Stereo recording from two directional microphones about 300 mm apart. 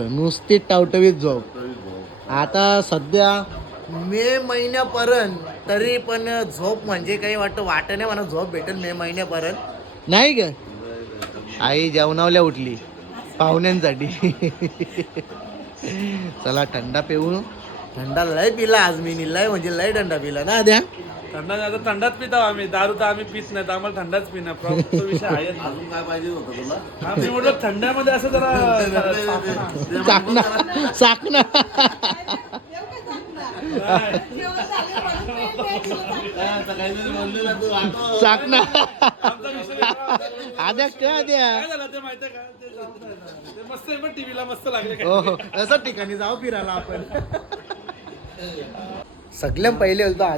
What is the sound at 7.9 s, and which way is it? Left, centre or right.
Speech, centre.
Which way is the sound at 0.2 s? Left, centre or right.
Centre.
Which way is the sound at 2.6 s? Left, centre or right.
Centre.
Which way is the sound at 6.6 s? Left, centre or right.
Centre.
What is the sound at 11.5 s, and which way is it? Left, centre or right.
Speech, centre.